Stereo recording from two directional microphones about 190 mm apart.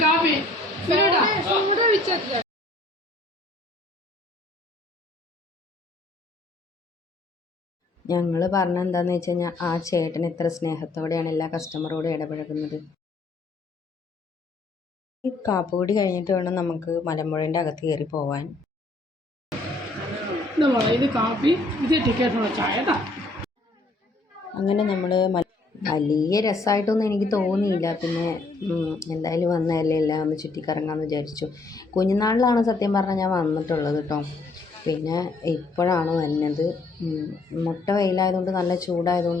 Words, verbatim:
കാവ്യ ഞങ്ങൾ പറഞ്ഞെന്താണെന്ന് വെച്ച് കഴിഞ്ഞാൽ ആ ചേട്ടൻ എത്ര സ്നേഹത്തോടെയാണ് എല്ലാ കസ്റ്റമറോടും ഇടപഴകുന്നത്. ഈ കാപ്പുകൂടി കഴിഞ്ഞിട്ട് വേണം നമുക്ക് മലമ്പുഴേൻ്റെ അകത്ത് കയറി പോവാൻ. അങ്ങനെ നമ്മൾ വലിയ രസമായിട്ടൊന്നും എനിക്ക് തോന്നിയില്ല. പിന്നെ എന്തായാലും വന്നതല്ലേ എല്ലാം ഒന്ന് ചുറ്റിക്കറങ്ങാമെന്ന് വിചാരിച്ചു. കുഞ്ഞുനാളിലാണ് സത്യം പറഞ്ഞാൽ ഞാൻ വന്നിട്ടുള്ളത് കേട്ടോ. പിന്നെ ഇപ്പോഴാണ് വരുന്നത്. മുട്ട വെയിലായതുകൊണ്ട് നല്ല ചൂടായതുകൊണ്ട്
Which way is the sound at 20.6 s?
25° right (ahead or behind).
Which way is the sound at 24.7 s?
30° left (ahead or behind).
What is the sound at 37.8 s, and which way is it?
Speech, 15° left (ahead or behind).